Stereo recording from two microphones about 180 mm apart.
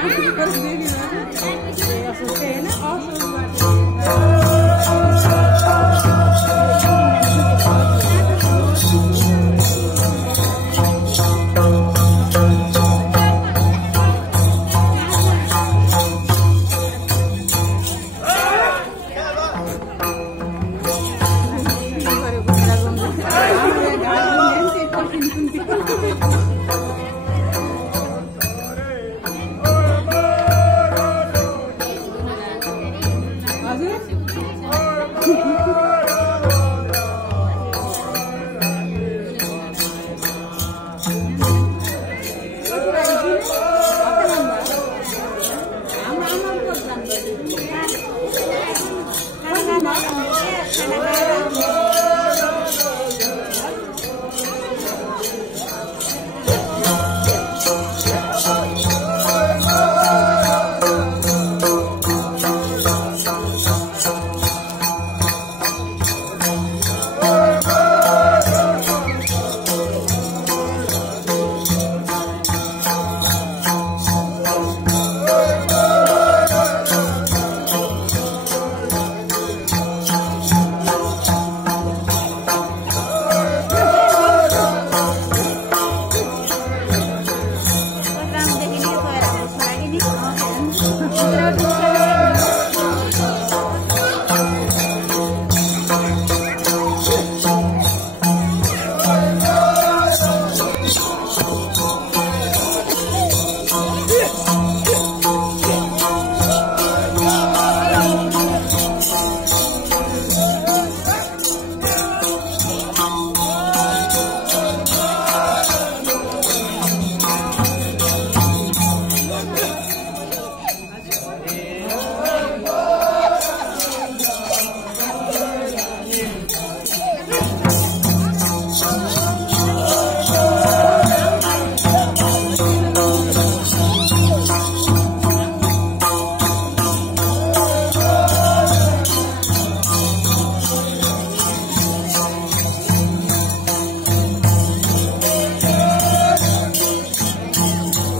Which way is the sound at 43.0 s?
15° left (ahead or behind).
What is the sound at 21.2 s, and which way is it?
Music, 10° left (ahead or behind).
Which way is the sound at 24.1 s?
20° left (ahead or behind).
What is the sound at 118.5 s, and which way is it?
Jingle bell, 10° left (ahead or behind).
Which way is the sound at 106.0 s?
Centre (ahead or behind).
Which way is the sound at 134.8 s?
10° left (ahead or behind).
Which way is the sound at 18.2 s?
10° left (ahead or behind).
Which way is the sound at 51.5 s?
Centre (ahead or behind).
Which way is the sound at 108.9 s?
15° right (ahead or behind).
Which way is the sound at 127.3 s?
15° left (ahead or behind).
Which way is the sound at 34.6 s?
10° left (ahead or behind).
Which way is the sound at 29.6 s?
10° left (ahead or behind).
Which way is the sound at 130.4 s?
10° left (ahead or behind).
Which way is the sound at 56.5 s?
Centre (ahead or behind).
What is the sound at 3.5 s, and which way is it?
Music, 15° left (ahead or behind).